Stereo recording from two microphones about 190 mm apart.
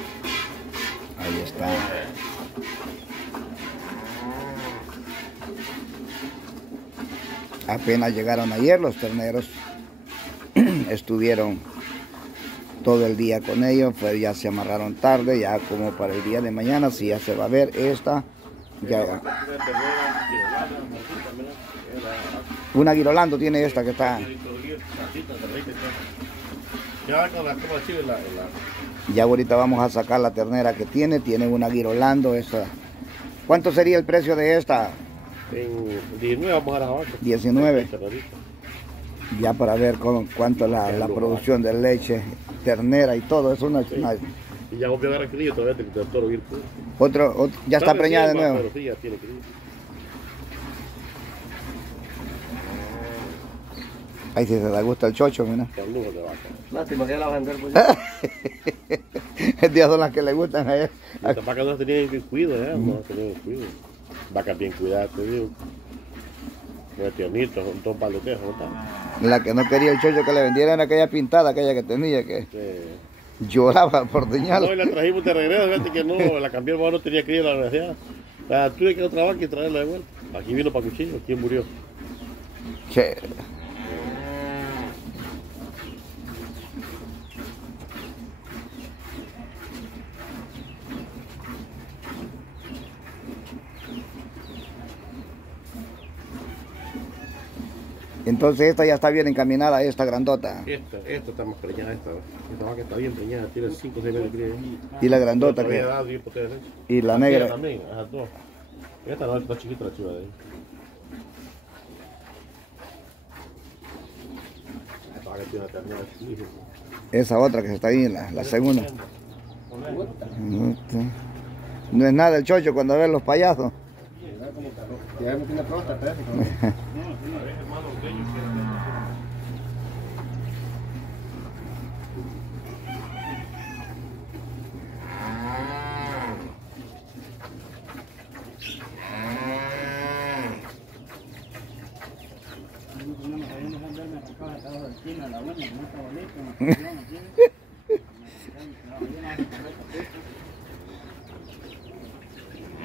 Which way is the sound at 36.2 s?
35° right (ahead or behind).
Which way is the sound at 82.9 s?
5° left (ahead or behind).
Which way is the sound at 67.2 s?
45° right (ahead or behind).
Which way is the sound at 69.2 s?
Centre (ahead or behind).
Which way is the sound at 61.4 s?
45° right (ahead or behind).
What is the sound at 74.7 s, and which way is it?
Speech, 45° right (ahead or behind).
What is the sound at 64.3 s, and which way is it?
Speech, 45° right (ahead or behind).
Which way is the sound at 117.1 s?
5° left (ahead or behind).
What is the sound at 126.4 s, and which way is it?
Speech, 10° left (ahead or behind).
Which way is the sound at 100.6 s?
65° right (ahead or behind).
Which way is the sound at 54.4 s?
Centre (ahead or behind).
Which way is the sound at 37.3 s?
5° left (ahead or behind).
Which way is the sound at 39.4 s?
10° left (ahead or behind).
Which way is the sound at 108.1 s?
45° right (ahead or behind).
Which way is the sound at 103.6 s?
60° right (ahead or behind).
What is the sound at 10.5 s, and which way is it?
Speech, centre (ahead or behind).